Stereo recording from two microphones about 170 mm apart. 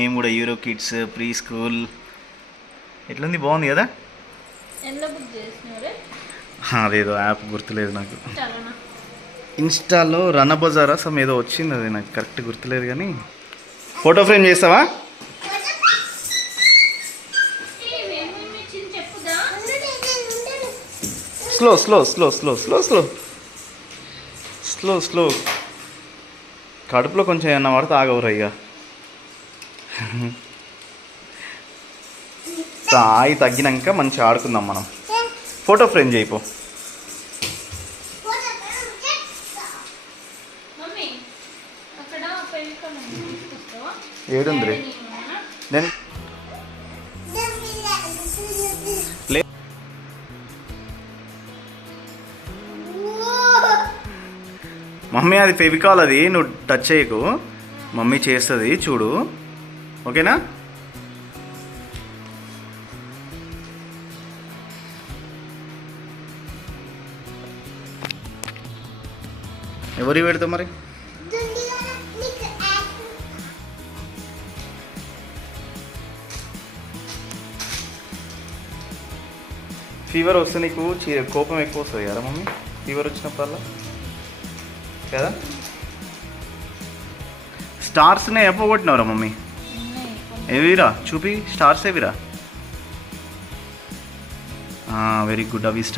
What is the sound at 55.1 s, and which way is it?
A man's voice, 10° right (ahead or behind).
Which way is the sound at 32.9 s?
15° right (ahead or behind).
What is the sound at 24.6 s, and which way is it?
Speech, 5° right (ahead or behind).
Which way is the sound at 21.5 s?
10° right (ahead or behind).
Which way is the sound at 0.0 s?
Centre (ahead or behind).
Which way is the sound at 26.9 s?
5° right (ahead or behind).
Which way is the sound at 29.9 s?
10° right (ahead or behind).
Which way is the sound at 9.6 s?
25° right (ahead or behind).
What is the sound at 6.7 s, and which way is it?
Speech, centre (ahead or behind).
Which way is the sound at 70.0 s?
Centre (ahead or behind).